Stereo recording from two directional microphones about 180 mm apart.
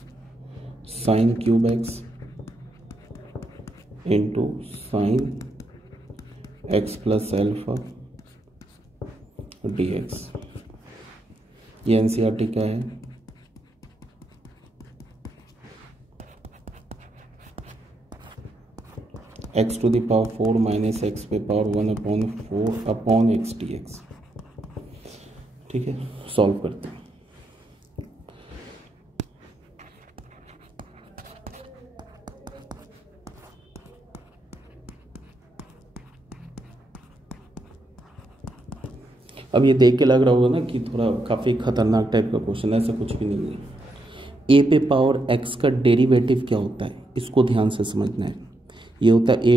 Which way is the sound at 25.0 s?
35° right (ahead or behind).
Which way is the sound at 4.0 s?
35° right (ahead or behind).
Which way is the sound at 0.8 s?
35° right (ahead or behind).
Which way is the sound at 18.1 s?
25° right (ahead or behind).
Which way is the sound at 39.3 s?
30° right (ahead or behind).